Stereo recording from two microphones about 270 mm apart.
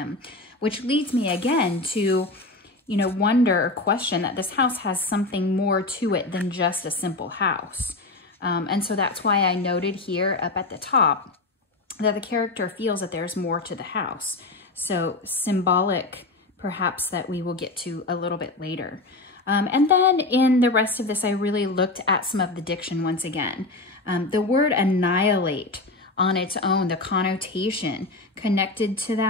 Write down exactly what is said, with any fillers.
Which leads me again to, you know, wonder or question that this house has something more to it than just a simple house. Um, and so that's why I noted here up at the top that the character feels that there's more to the house. So symbolic, perhaps, that we will get to a little bit later. Um, and then in the rest of this, I really looked at some of the diction once again. Um, the word annihilate on its own, the connotation connected to that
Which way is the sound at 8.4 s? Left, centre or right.
Left.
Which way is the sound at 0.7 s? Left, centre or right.
Centre.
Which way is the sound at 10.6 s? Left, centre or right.
Left.